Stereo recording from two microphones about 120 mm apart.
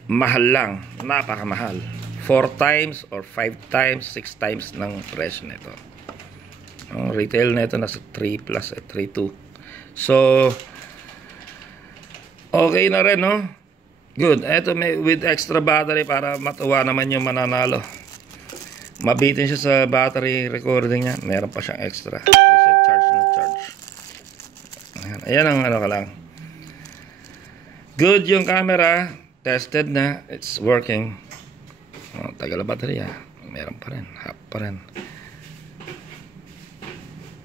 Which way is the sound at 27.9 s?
30° left (ahead or behind).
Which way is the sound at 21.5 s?
25° left (ahead or behind).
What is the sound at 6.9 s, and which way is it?
Speech, 15° left (ahead or behind).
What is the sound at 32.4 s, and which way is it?
Speech, 25° left (ahead or behind).